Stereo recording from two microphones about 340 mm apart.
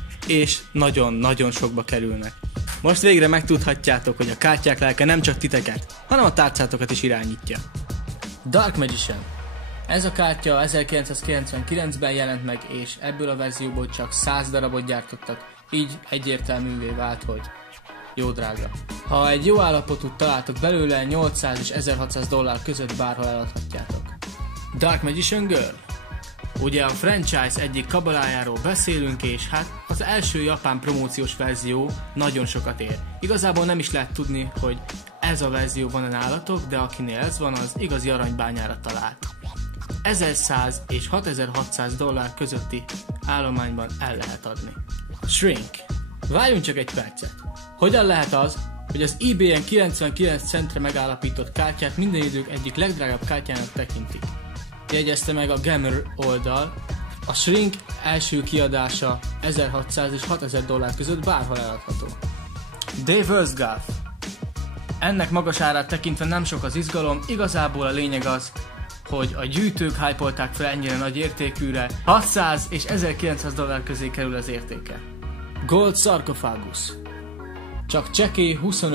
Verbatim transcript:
és nagyon-nagyon sokba kerülnek. Most végre megtudhatjátok, hogy a kártyák lelke nem csak titeket, hanem a tárcátokat is irányítja. Dark Magician. Ez a kártya ezerkilencszázkilencvenkilencben jelent meg, és ebből a verzióból csak száz darabot gyártottak, így egyértelművé vált, hogy jó drága. Ha egy jó állapotút találtok belőle, nyolcszáz és ezerhatszáz dollár között bárhol eladhatjátok. Dark Magician Girl. Ugye a franchise egyik kabalájáról beszélünk, és hát az első japán promóciós verzió nagyon sokat ér. Igazából nem is lehet tudni, hogy ez a verzió van-e nálatok, de akinél ez van, az igazi aranybányára talált. ezerszáz és hatezer-hatszáz dollár közötti állományban el lehet adni. Shrink. Várjunk csak egy percet. Hogyan lehet az, hogy az eBay-en kilencvenkilenc centre megállapított kártyát minden idők egyik legdrágább kártyának tekintik? Jegyezte meg a Gamer oldal. A Shrink első kiadása ezerhatszáz és hatezer dollár között bárhol eladható. Dave Earthscarf. Ennek magas árát tekintve nem sok az izgalom, igazából a lényeg az, hogy a gyűjtők hype-olták fel ennyire nagy értékűre, hatszáz és ezerkilencszáz dollár közé kerül az értéke. Gold Sarcophagus. Csak csekély huszonöt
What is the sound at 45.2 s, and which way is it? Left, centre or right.
Speech, centre.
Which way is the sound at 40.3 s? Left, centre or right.
Right.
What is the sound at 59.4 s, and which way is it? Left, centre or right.
Speech, centre.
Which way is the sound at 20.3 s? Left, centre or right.
Centre.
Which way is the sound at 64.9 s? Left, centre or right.
Centre.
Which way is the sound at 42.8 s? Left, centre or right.
Centre.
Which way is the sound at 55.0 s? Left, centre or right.
Centre.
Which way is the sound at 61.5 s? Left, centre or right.
Centre.